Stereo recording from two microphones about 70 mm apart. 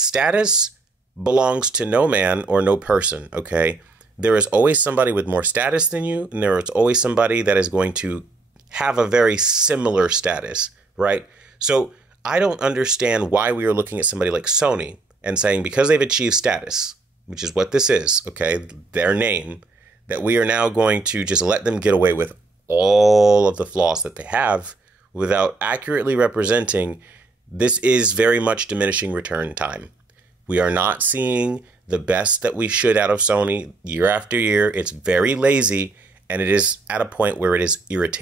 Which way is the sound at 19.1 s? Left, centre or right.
Centre.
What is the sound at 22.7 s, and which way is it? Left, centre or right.
Speech, centre.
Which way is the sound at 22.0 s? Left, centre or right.
Right.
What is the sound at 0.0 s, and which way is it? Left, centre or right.
Speech, centre.